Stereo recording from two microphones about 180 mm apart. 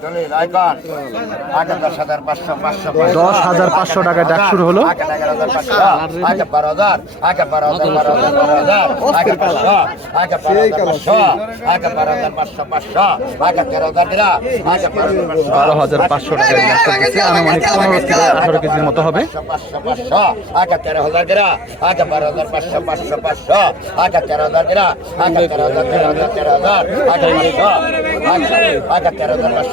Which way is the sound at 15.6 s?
5° right (ahead or behind).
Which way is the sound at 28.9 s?
35° right (ahead or behind).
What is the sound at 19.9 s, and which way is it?
A man's voice, 25° right (ahead or behind).